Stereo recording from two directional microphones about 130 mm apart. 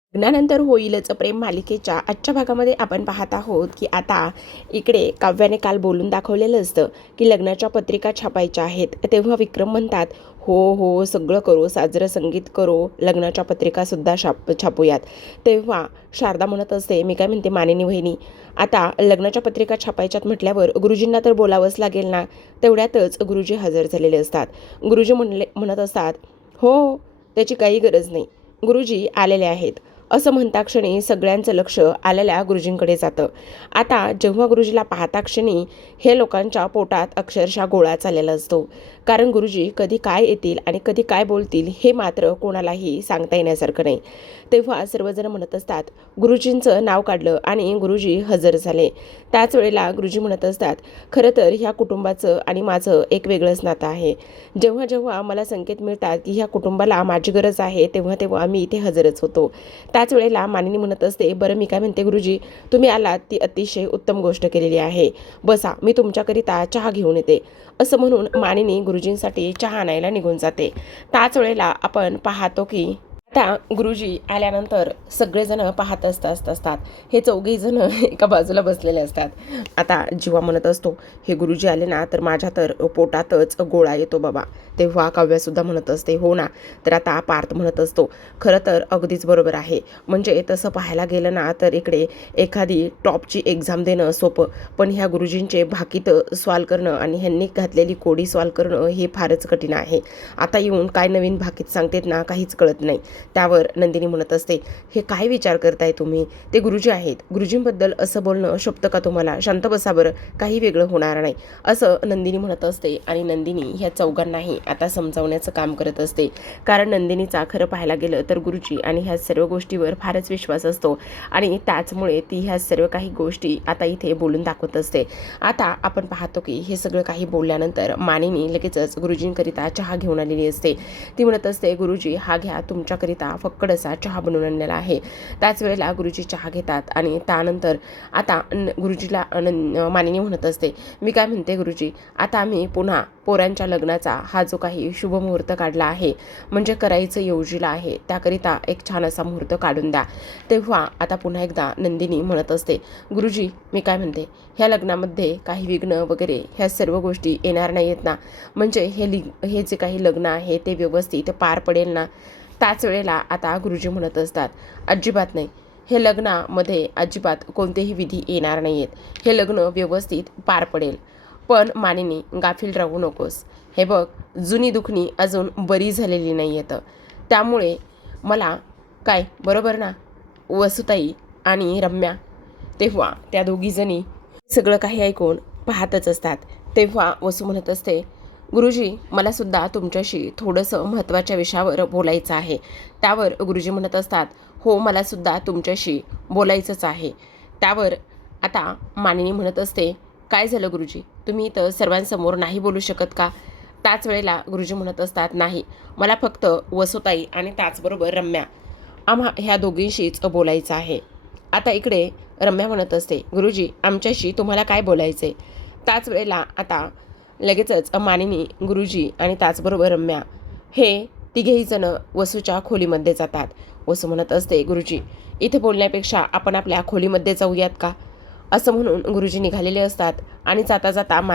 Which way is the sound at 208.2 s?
50° left (ahead or behind).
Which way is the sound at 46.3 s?
30° left (ahead or behind).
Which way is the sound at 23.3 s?
30° left (ahead or behind).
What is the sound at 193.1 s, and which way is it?
A woman's voice, 25° left (ahead or behind).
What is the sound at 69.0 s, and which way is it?
A woman's voice, 35° left (ahead or behind).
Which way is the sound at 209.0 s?
30° left (ahead or behind).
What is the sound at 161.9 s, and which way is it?
A woman's voice, 25° left (ahead or behind).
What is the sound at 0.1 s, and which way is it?
A woman's voice, 30° left (ahead or behind).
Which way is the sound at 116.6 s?
15° left (ahead or behind).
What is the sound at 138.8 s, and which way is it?
A woman's voice, 20° left (ahead or behind).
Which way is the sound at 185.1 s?
35° left (ahead or behind).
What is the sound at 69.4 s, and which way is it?
A woman's voice, 40° left (ahead or behind).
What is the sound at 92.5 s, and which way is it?
A woman's voice, 20° left (ahead or behind).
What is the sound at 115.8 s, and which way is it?
A woman's voice, 40° left (ahead or behind).